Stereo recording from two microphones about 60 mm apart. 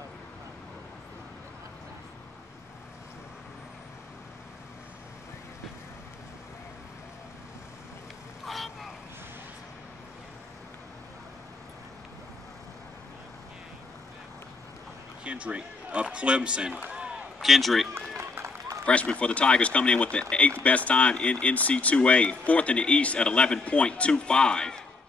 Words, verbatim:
Kendrick of Clemson. Kendrick, freshman for the Tigers, coming in with the eighth best time in N C two A, fourth in the East at eleven point two five.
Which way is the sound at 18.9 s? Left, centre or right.
Centre.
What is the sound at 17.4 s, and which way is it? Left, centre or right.
Speech, centre.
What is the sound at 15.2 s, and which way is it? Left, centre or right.
Speech, right.